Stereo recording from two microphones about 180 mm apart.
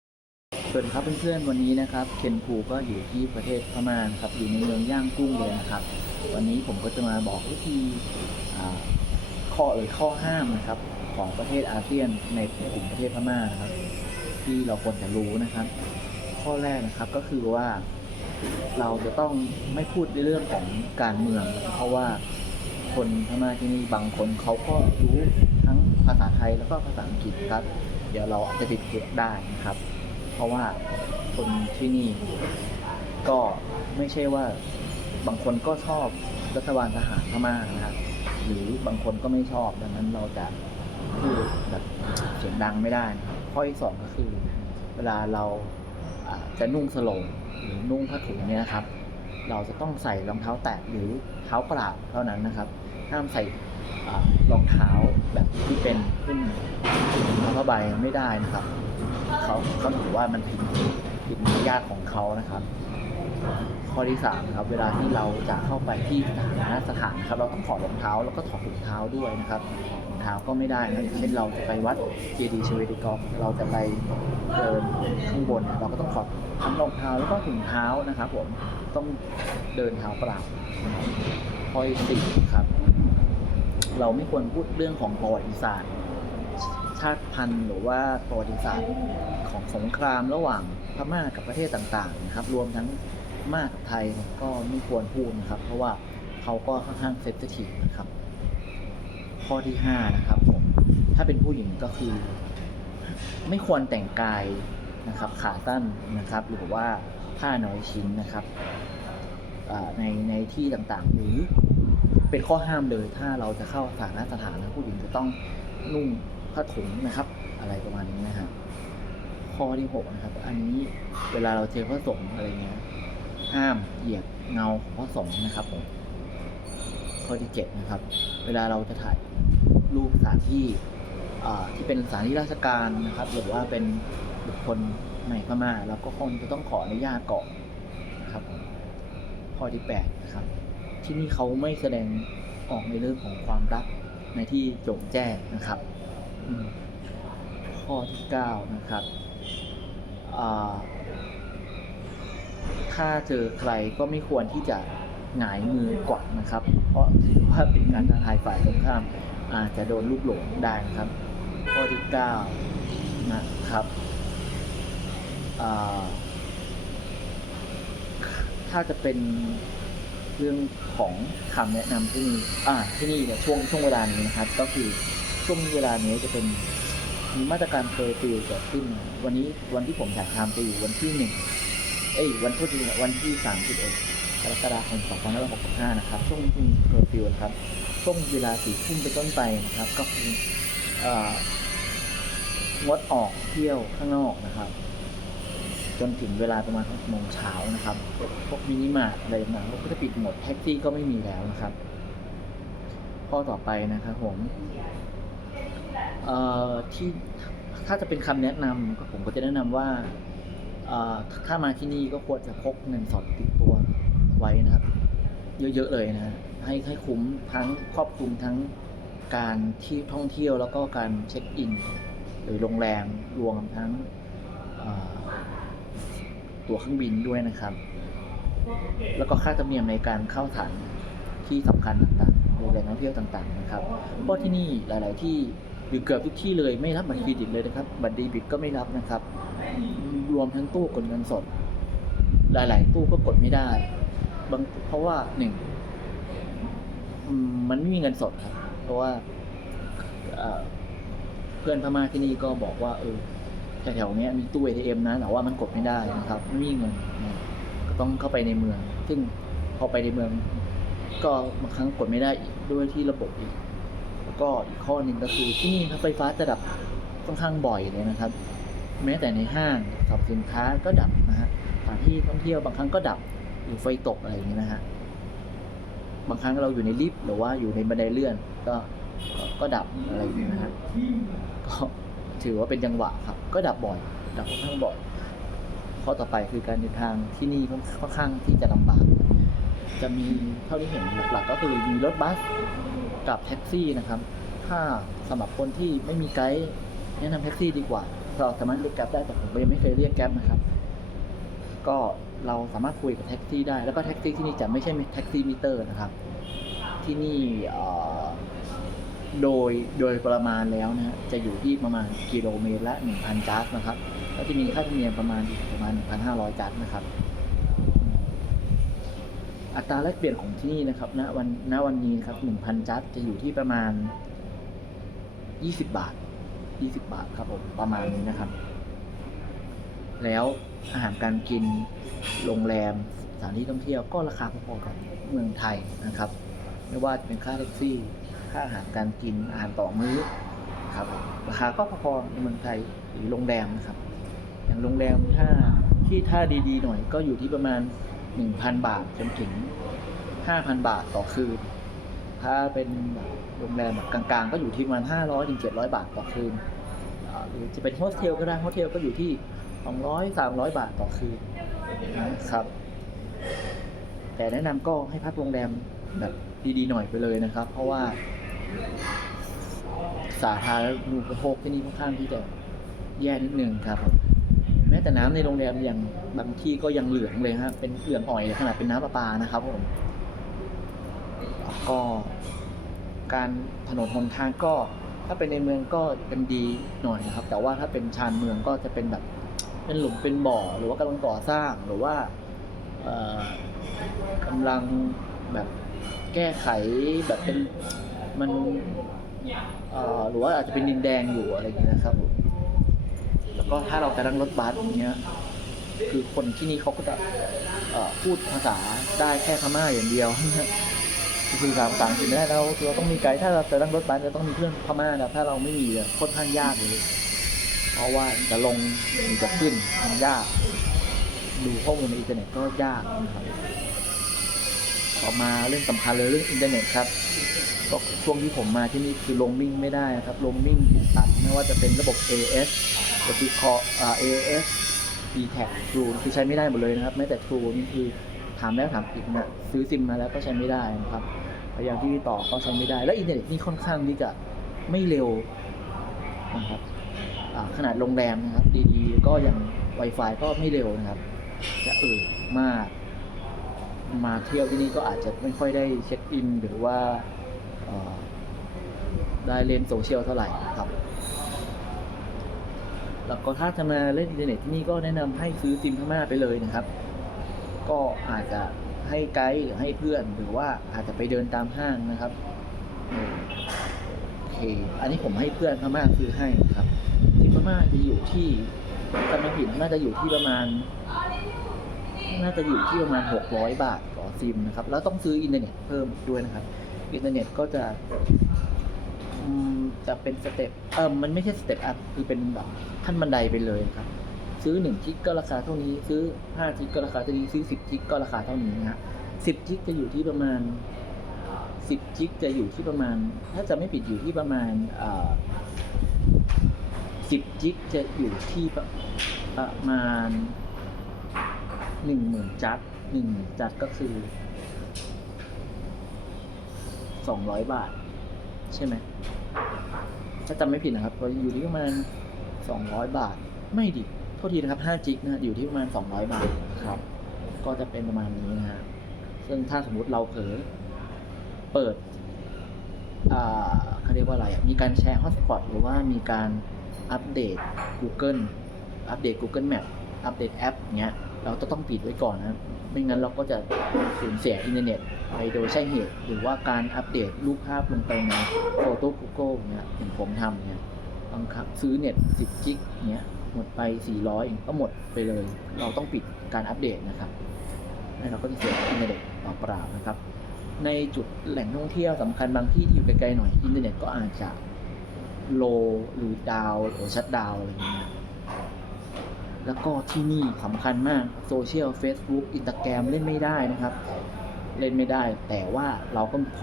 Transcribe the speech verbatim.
สวัสดีครับเพื่อนๆวันนี้นะครับเคนภูก็อยู่ที่ประเทศพม่าครับอยู่ในเมืองย่างกุ้งเลยนะครับวันนี้ผมก็จะมาบอกวิธีข้อเอ่ยข้อห้ามนะครับของประเทศอาเซียนในกลุ่มประเทศพม่านะครับที่เราควรจะรู้นะครับข้อแรกนะครับก็คือว่าเราจะต้องไม่พูดในเรื่องของการเมืองเพราะว่าคนพม่าที่นี่บางคนเขาก็รู้ทั้งภาษาไทยแล้วก็ภาษาอังกฤษครับเดี๋ยวเราอาจจะติดเกมได้นะครับเพราะว่าคนที่นี่ก็ไม่ใช่ว่าบางคนก็ชอบรัฐบาลทหารพม่านะครับหรือบางคนก็ไม่ชอบดังนั้นเราจะพูดแบบเสียงดังไม่ได้นะครับข้อที่สองก็คือเวลาเราจะนุ่งสโลงหรือนุ่งผ้าถุงเนี่ยครับเราจะต้องใส่รองเท้าแตะหรือเท้าเปล่าเท่านั้นนะครับห้ามใส่รองเท้าแบบที่เป็นขึ้นผ้าใบไม่ได้นะครับเขาเขาถือว่ามันผิดผิดมารยาทของเขานะครับข้อที่สามครับเวลาที่เราจะเข้าไปที่สถานสถานครับเราต้องถอดรองเท้าแล้วก็ถอดถุงเท้าด้วยนะครับรองเท้าก็ไม่ได้นะเช่นเราจะไปวัดเจดีย์ชเวติกรเราจะไปเดินข้างบนเราก็ต้องถอดทั้งรองเท้าแล้วก็ถุงเท้านะครับผมต้องเดินเท้าเปล่าข้อที่สี่ครับเราไม่ควรพูดเรื่องของประวัติศาสตร์ชาติพันธุ์หรือว่าประวัติศาสตร์ของสงครามระหว่างพม่ากับประเทศต่างๆนะครับรวมทั้งพม่ากับไทยก็ไม่ควรพูดนะครับเพราะว่าเขาก็ค่อนข้างเซนซิทีฟนะครับข้อที่ห้านะครับผมถ้าเป็นผู้หญิงก็คือไม่ควรแต่งกายนะครับขาสั้นนะครับหรือว่าผ้าน้อยชิ้นนะครับในในที่ต่างๆหรือเป็นข้อห้ามเลยถ้าเราจะเข้าสถานสถานผู้หญิงจะต้องนุ่งผ้าถุงนะครับอะไรประมาณนี้นะครับข้อที่หกนะครับอันนี้เวลาเราเจอพระสงฆ์อะไรเงี้ยห้ามเหยียดเงาของพระสงฆ์นะครับผมข้อที่เจ็ดนะครับเวลาเราจะถ่ายรูปสถานที่ที่เป็นสถานที่ราชการนะครับหรือว่าเป็นบุคคลในพม่าเราก็คงจะต้องขออนุญาตก่อนนะครับข้อที่แปดนะครับที่นี่เขาไม่แสดงออกในเรื่องของความรักในที่โจ่งแจ้งนะครับข้อที่เก้านะครับ ถ้าเจอใครก็ไม่ควรที่จะหงายมือกวักนะครับเพราะถือว่าเป็นการท้าทายฝ่ายตรงข้ามอาจจะโดนลูกหลงได้นะครับข้อที่เก้านะครับถ้าจะเป็นเรื่องของคำแนะนำที่นี่อ่าที่นี่เนี่ยช่วงช่วงเวลานี้นะครับก็คือช่วงเวลานี้จะเป็นมีมาตรการเคอร์ฟิวเกิดขึ้นวันนี้วันที่ผมถ่ายทำจะอยู่วันที่หนึ่งเอ้ยวันที่วันที่สามสิบเอ็ดกรกฎาคมสองพันห้าร้อยหกสิบห้านะครับช่วงที่เคอร์ฟิวนะครับช่วงเวลาสี่ทุ่มเป็นต้นไปนะครับก็คืองดออกเที่ยวข้างนอกนะครับจนถึงเวลาประมาณหกโมงเช้านะครับพวกมินิมาร์ทอะไรต่างๆก็จะปิดหมดแท็กซี่ก็ไม่มีแล้วนะครับข้อต่อไปนะครับผมเอ่อที่ถ้าจะเป็นคำแนะนำผมก็จะแนะนำว่าเอ่อถ้ามาที่นี่ก็ควรจะพกเงินสดติดตัวไว้นะครับเยอะๆเลยนะให้ให้คุ้มทั้งครอบคลุมทั้งการที่ท่องเที่ยวแล้วก็การเช็คอินหรือโรงแรมรวมทั้งตั๋วเครื่องบินด้วยนะครับแล้วก็ค่าธรรมเนียมในการเข้าสถานที่สำคัญต่างๆหรือแหล่งท่องเที่ยวต่างๆนะครับเพราะที่นี่หลายๆที่หรือเกือบทุกที่เลยไม่รับบัตรเครดิตเลยนะครับบัตรเดบิตก็ไม่รับนะครับรวมทั้งตู้กดเงินสดหลายๆตู้ก็กดไม่ได้บางเพราะว่าหนึ่งมันไม่มีเงินสดครับเพราะว่าเพื่อนพม่าที่นี่ก็บอกว่าเออแถวๆนี้มีตู้ เอ ที เอ็ม นะแต่ว่ามันกดไม่ได้นะครับไม่มีเงินก็ต้องเข้าไปในเมืองซึ่งพอไปในเมืองก็บางครั้งกดไม่ได้อีกด้วยที่ระบบอีกแล้วก็อีกข้อหนึ่งก็คือที่นี่ไฟฟ้าจะดับค่อนข้างบ่อยเลยนะครับแม้แต่ในห้างสรรพสินค้าก็ดับนะฮะสถานที่ท่องเที่ยวบางครั้งก็ดับหรือไฟตกอะไรอย่างนี้นะฮะบางครั้งเราอยู่ในลิฟต์หรือว่าอยู่ในบันไดเลื่อนก็ก็ดับอะไรอย่างนี้นะครับก็ถือว่าเป็นจังหวะครับก็ดับบ่อยดับค่อนข้างบ่อยข้อต่อไปคือการเดินทางที่นี่ค่อนข้างที่จะลำบากจะมีเท่าที่เห็นหลักๆก็คือมีรถบัสกับแท็กซี่นะครับถ้าสำหรับคนที่ไม่มีไกด์แนะนำแท็กซี่ดีกว่าเราสามารถเรียกแกร็บได้แต่ผมยังไม่เคยเรียกแกร็บนะครับ ก็เราสามารถคุยกับแท็กซี่ได้แล้วก็แท็กซี่ที่นี่จะไม่ใช่แท็กซี่มิเตอร์นะครับที่นี่โดยโดยประมาณแล้วนะจะอยู่ที่ประมาณกิโลเมตรละ หนึ่งพัน จัสนะครับแล้วจะมีค่าธรรมเนียมประมาณประมาณ หนึ่งพันห้าร้อย จัสนะครับอัตราแลกเปลี่ยนของที่นี่นะครับณวันณวันนี้ครับ หนึ่งพัน จัสจะอยู่ที่ประมาณยี่สิบบาทยี่สิบบาทครับผมประมาณนี้นะครับแล้วอาหารการกินโรงแรมสถานที่ท่องเที่ยวก็ราคาพอๆกับเมืองไทยนะครับไม่ว่าจะเป็นค่าแท็กซี่ค่าอาหารการกินอาหารต่อมื้อครับราคาก็พอๆในเมืองไทยหรือโรงแรมนะครับอย่างโรงแรมถ้าที่ถ้าดีๆหน่อยก็อยู่ที่ประมาณ หนึ่งพัน บาทจนถึง ห้าพัน บาทต่อคืนถ้าเป็นโรงแรมแบบกลางๆก็อยู่ที่ประมาณห้าร้อยถึงเจ็ดร้อยบาทต่อคืนหรือจะเป็นโฮสเทลก็ได้โฮสเทลก็อยู่ที่สองร้อย สามร้อยบาทต่อคืนนะครับแต่แนะนำก็ให้พักโรงแรมแบบดีๆหน่อยไปเลยนะครับเพราะว่าสาธารณูปโภคที่นี่ค่อนข้างที่จะแย่นิดนึงครับแม้แต่น้ำในโรงแรมอย่างบางที่ก็ยังเหลืองเลยครับเป็นเหลืองอ่อยขนาดเป็นน้ำประปานะครับผมก็การถนนหนทางก็ถ้าเป็นในเมืองก็ยังดีหน่อยนะครับแต่ว่าถ้าเป็นชานเมืองก็จะเป็นแบบเป็นหลุมเป็นบ่อหรือว่ากำลังก่อสร้างหรือว่ากำลังแบบแก้ไขแบบเป็นมันหรือว่าอาจจะเป็นดินแดงอยู่อะไรอย่างเงี้ยนะครับแล้วก็ถ้าเราจะนั่งรถบัสอย่างเงี้ยคือคนที่นี่เขาก็จะพูดภาษาได้แค่พม่าอย่างเดียวคือสามต่างกันไม่ได้เราเราต้องมีไกด์ถ้าเราจะนั่งรถบัสจะต้องมีเพื่อนพม่านะถ้าเราไม่มีค่อนข้างยากเลยเพราะว่าจะลงหรือจะขึ้นมันยากดูข้อมูลในอินเทอร์เน็ตก็ยากนะครับต่อมาเรื่องสำคัญเลยเรื่องอินเทอร์เน็ตครับช่วงที่ผมมาที่นี่คือโรมมิ่งไม่ได้ครับโรมมิ่งตัดไม่ว่าจะเป็นระบบ เอ เอส ระบบคอ เอ เอส ดี แท็ก True คือใช้ไม่ได้หมดเลยนะครับแม้แต่ True นี่คือถามแล้วถามอีกนะซื้อซิมมาแล้วก็ใช้ไม่ได้นะครับพยายามที่ต่อก็ใช้ไม่ได้และอินเทอร์เน็ตนี่ค่อนข้างที่จะไม่เร็วนะครับขนาดโรงแรมนะครับดีๆก็ยัง Wi-Fi ก็ไม่เร็วนะครับจะเอ่ยมากมาเที่ยวที่นี่ก็อาจจะไม่ค่อยได้เช็คอินหรือว่าได้เล่นโซเชียลเท่าไหร่ครับแล้วก็ถ้าจะมาเล่นอินเทอร์เน็ตที่นี่ก็แนะนำให้ซื้อซิมพม่าไปเลยนะครับก็อาจจะให้ไกด์หรือให้เพื่อนหรือว่าอาจจะไปเดินตามห้างนะครับโอเคอันนี้ผมให้เพื่อนพม่าซื้อให้ครับซิมพม่าจะอยู่ที่จำไม่ผิดน่าจะอยู่ที่ประมาณน่าจะอยู่ที่ประมาณหกร้อยบาทต่อซิมนะครับแล้วต้องซื้ออินเทอร์เน็ตเพิ่มด้วยนะครับอินเทอร์เน็ตก็จะจะเป็นสเต็ปเออมันไม่ใช่สเต็ปอัพคือเป็นแบบขั้นบันไดไปเลยครับซื้อหนึ่งจิกก็ราคาเท่านี้ซื้อห้าจิกก็ราคาเท่านี้ซื้อสิบจิกก็ราคาเท่านี้นะฮะสิบจิกจะอยู่ที่ประมาณสิบจิกจะอยู่ที่ประมาณถ้าจะไม่ผิดอยู่ที่ประมาณอ่าสิบจิกจะอยู่ที่ประมาณหนึ่งหมื่นจัดหนึ่งหมื่นจัดก็คือสองร้อยบาทใช่ไหมถ้าจำไม่ผิดนะครับก็อยู่ที่ประมาณสองร้อยบาทไม่ดิโทษทีนะครับห้าจิกนะอยู่ที่ประมาณสองร้อยบาทครับก็จะเป็นประมาณนี้นะฮะซึ่งถ้าสมมุติเราเผลอเปิดอ่าเขาเรียกว่าอะไรมีการแชร์ฮอตสปอตหรือว่ามีการอัปเดต Google อัปเดต Google Map อัปเดตแอปเงี้ยเราจะต้องปิดไว้ก่อนนะไม่งั้นเราก็จะสูญเสียอินเทอร์เน็ตไปโดยใช่เหตุหรือว่าการอัปเดตรูปภาพลงไปใน Photo Google เนี่ยอย่างผมทำเนี่ยบางครั้งซื้อเน็ตสิบจิกเนี้ยหมดไปสี่ร้อยก็หมดไปเลยเราต้องปิดการอัปเดตนะครับแล้วเราก็จะเสียอินเทอร์เน็ตเปล่าๆนะครับในจุดแหล่งท่องเที่ยวสำคัญบางที่ที่อยู่ไกลๆหน่อยอินเทอร์เน็ตก็อาจจะโลหรือดาวหรือชัตดาวอะไรอย่างเงี้ยแล้วก็ที่นี่สำคัญมากโซเชียล Facebook Instagram เล่นไม่ได้นะครับเล่นไม่ได้แต่ว่าเราก็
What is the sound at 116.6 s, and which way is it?
Speech, 20° left (ahead or behind).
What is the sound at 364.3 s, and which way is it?
Speech, 15° left (ahead or behind).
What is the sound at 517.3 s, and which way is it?
Speech, 20° left (ahead or behind).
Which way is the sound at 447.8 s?
20° left (ahead or behind).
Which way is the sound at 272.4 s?
20° left (ahead or behind).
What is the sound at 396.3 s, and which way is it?
Speech, 20° left (ahead or behind).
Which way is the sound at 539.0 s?
20° left (ahead or behind).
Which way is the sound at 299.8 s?
20° left (ahead or behind).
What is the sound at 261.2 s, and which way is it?
Speech, 20° left (ahead or behind).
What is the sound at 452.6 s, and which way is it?
Speech, 20° left (ahead or behind).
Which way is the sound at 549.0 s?
20° left (ahead or behind).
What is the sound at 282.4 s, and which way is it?
Speech, 20° left (ahead or behind).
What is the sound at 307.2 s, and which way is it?
Speech, 20° left (ahead or behind).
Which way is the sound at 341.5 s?
20° left (ahead or behind).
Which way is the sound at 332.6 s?
20° left (ahead or behind).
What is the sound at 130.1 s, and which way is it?
Speech, 20° left (ahead or behind).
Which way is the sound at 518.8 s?
20° left (ahead or behind).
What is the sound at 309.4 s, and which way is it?
Speech, 20° left (ahead or behind).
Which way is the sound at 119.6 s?
20° left (ahead or behind).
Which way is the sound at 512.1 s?
25° left (ahead or behind).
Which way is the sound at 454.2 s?
20° left (ahead or behind).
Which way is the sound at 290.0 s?
20° left (ahead or behind).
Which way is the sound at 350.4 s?
20° left (ahead or behind).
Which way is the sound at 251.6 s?
20° left (ahead or behind).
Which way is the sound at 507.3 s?
20° left (ahead or behind).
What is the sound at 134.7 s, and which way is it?
Speech, 20° left (ahead or behind).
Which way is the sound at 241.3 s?
25° left (ahead or behind).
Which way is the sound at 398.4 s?
25° left (ahead or behind).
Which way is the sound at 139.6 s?
20° left (ahead or behind).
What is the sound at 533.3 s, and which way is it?
Speech, 20° left (ahead or behind).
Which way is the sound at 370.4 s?
20° left (ahead or behind).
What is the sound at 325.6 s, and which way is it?
Speech, 20° left (ahead or behind).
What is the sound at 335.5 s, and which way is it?
Speech, 20° left (ahead or behind).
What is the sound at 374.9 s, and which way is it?
Speech, 20° left (ahead or behind).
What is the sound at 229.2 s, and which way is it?
Speech, 20° left (ahead or behind).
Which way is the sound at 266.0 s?
20° left (ahead or behind).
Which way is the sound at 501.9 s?
20° left (ahead or behind).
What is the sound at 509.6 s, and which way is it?
Speech, 20° left (ahead or behind).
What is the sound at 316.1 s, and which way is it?
Speech, 20° left (ahead or behind).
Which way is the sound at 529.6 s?
25° left (ahead or behind).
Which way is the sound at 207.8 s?
20° left (ahead or behind).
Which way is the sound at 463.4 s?
20° left (ahead or behind).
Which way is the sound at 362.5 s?
20° left (ahead or behind).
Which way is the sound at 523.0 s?
20° left (ahead or behind).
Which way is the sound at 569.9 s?
20° left (ahead or behind).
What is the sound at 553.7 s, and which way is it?
Speech, 20° left (ahead or behind).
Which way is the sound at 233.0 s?
20° left (ahead or behind).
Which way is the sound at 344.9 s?
15° left (ahead or behind).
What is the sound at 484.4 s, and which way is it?
Speech, 20° left (ahead or behind).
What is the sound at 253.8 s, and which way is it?
Speech, 20° left (ahead or behind).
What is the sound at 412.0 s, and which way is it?
Speech, 15° left (ahead or behind).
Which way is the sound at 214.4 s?
20° left (ahead or behind).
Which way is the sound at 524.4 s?
20° left (ahead or behind).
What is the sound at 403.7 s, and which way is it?
Speech, 10° left (ahead or behind).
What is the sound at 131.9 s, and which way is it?
Speech, 20° left (ahead or behind).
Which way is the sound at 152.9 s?
20° left (ahead or behind).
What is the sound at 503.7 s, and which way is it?
Speech, 20° left (ahead or behind).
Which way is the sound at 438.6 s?
20° left (ahead or behind).